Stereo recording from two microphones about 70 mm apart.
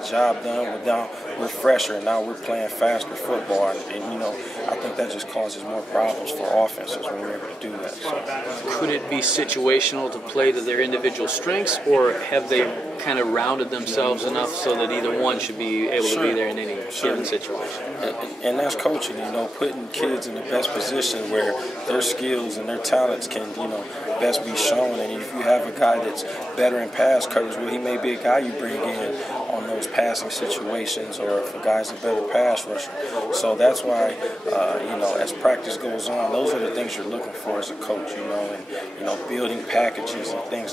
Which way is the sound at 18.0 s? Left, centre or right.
Centre.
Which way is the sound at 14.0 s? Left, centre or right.
Centre.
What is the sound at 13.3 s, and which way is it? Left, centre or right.
Speech, left.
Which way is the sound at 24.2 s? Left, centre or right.
Centre.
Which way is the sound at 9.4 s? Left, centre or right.
Centre.